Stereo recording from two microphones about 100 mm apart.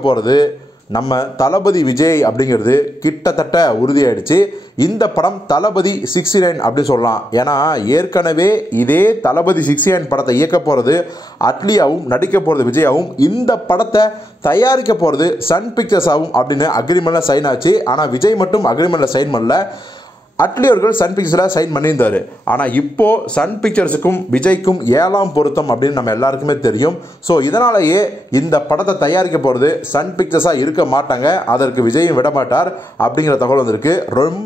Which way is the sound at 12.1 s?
15° left (ahead or behind).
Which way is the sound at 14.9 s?
35° left (ahead or behind).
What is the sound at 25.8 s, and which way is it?
A man's voice, 50° left (ahead or behind).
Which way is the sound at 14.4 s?
25° left (ahead or behind).